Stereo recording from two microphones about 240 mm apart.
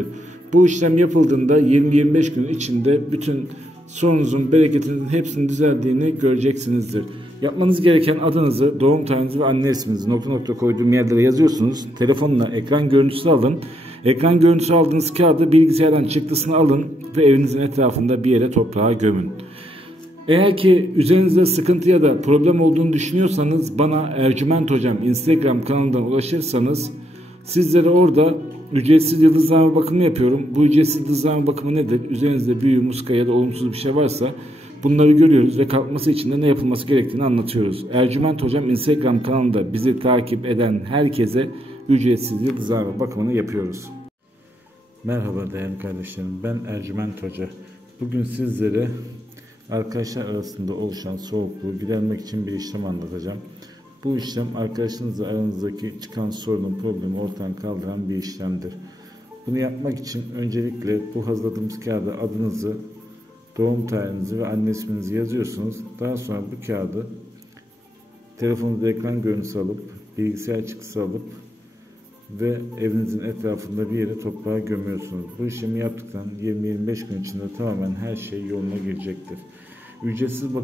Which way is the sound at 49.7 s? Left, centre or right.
Centre.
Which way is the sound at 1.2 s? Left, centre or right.
Right.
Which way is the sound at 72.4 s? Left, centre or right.
Centre.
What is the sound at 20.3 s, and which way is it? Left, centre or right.
A man's voice, right.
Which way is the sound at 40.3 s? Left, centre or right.
Right.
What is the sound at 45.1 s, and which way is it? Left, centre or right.
A man's voice, centre.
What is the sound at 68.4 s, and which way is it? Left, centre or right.
A man's voice, centre.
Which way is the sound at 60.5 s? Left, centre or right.
Centre.